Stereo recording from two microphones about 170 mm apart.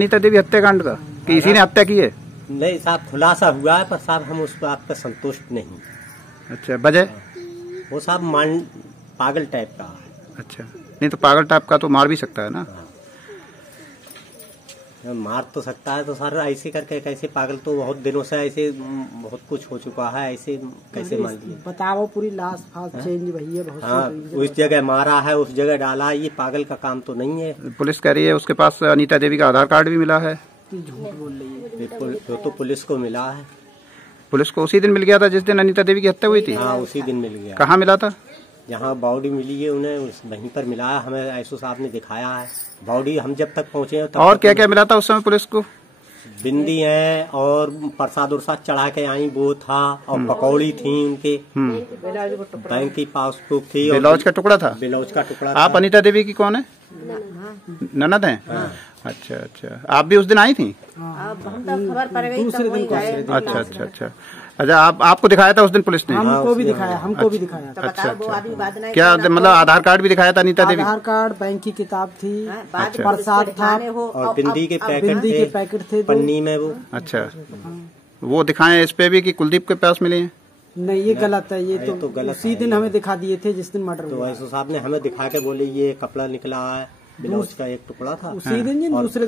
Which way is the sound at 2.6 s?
50° left (ahead or behind).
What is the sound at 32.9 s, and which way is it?
A man's voice, 45° left (ahead or behind).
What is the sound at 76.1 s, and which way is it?
Speech, 55° left (ahead or behind).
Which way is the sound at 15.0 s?
40° left (ahead or behind).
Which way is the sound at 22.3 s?
10° left (ahead or behind).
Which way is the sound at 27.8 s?
10° left (ahead or behind).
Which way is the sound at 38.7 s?
40° left (ahead or behind).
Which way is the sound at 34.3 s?
10° left (ahead or behind).